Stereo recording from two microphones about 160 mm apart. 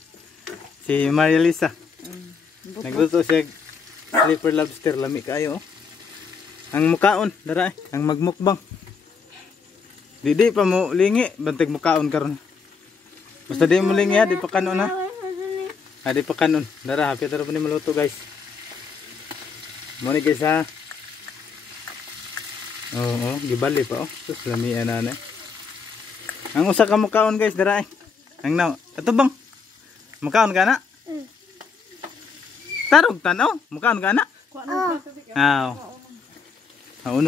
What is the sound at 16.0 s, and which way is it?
A man's voice, 5° left (ahead or behind).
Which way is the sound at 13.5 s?
5° left (ahead or behind).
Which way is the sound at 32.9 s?
5° left (ahead or behind).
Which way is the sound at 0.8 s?
5° left (ahead or behind).